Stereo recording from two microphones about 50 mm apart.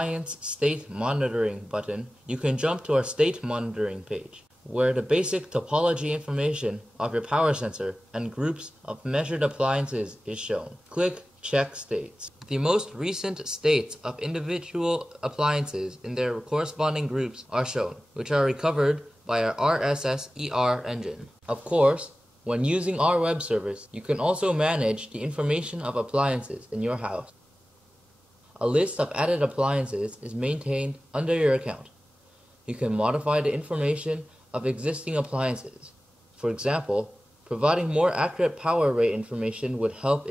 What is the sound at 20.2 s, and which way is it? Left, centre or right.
Speech, centre.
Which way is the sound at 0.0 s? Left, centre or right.
Right.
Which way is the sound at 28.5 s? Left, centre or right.
Right.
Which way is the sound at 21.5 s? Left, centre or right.
Right.